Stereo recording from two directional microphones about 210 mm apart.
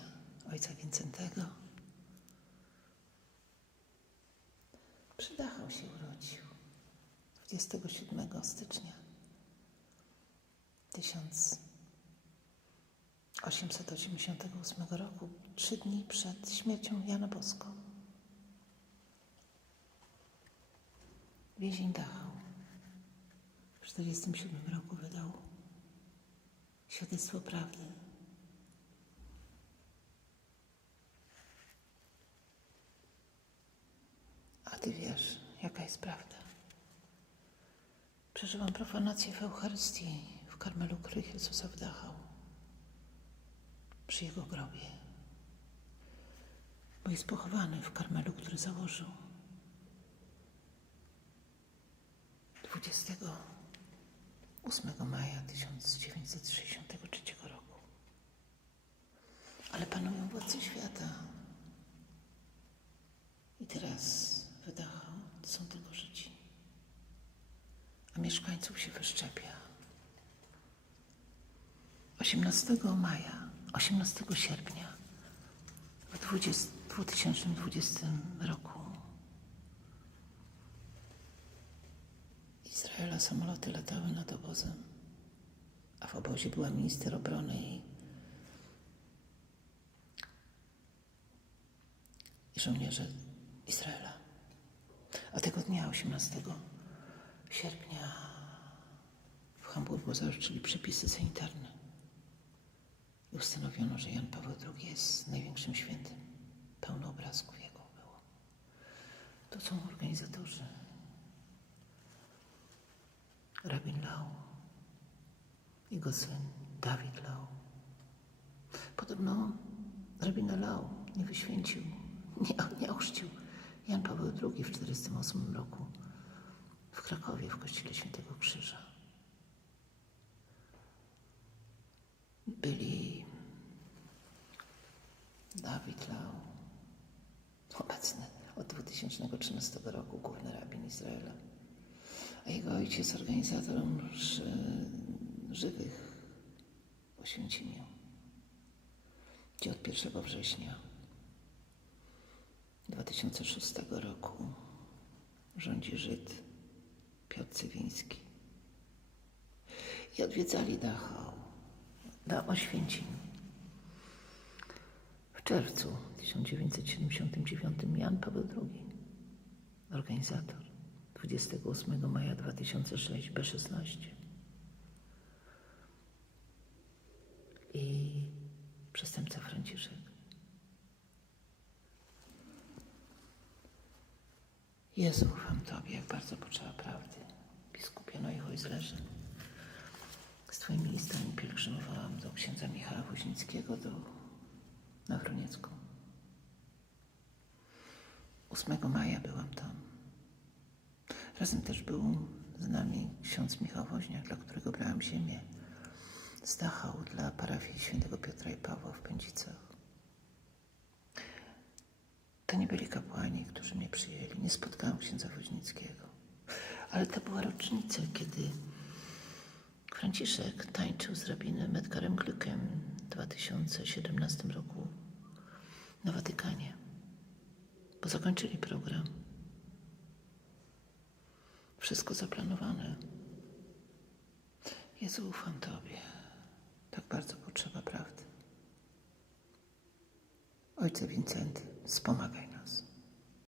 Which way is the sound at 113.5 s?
10° left (ahead or behind).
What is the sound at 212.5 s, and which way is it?
Speech, 10° right (ahead or behind).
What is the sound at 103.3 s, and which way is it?
Speech, 25° left (ahead or behind).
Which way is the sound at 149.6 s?
25° left (ahead or behind).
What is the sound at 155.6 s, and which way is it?
Speech, 30° left (ahead or behind).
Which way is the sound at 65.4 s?
30° left (ahead or behind).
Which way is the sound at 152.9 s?
25° left (ahead or behind).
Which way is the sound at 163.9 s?
Centre (ahead or behind).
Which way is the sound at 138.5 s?
15° left (ahead or behind).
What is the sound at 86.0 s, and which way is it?
Speech, 20° right (ahead or behind).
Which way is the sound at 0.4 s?
5° left (ahead or behind).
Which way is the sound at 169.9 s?
10° left (ahead or behind).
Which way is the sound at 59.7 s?
5° left (ahead or behind).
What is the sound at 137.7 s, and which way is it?
Whispering, 15° left (ahead or behind).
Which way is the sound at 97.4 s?
10° left (ahead or behind).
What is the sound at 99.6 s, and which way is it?
Speech, 15° left (ahead or behind).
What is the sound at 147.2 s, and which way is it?
Speech, 25° left (ahead or behind).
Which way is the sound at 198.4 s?
10° right (ahead or behind).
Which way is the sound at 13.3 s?
15° left (ahead or behind).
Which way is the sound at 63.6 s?
30° left (ahead or behind).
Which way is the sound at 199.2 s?
15° right (ahead or behind).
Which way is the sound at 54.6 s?
15° right (ahead or behind).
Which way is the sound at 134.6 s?
20° left (ahead or behind).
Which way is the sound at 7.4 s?
15° left (ahead or behind).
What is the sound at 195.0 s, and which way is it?
Speech, 20° left (ahead or behind).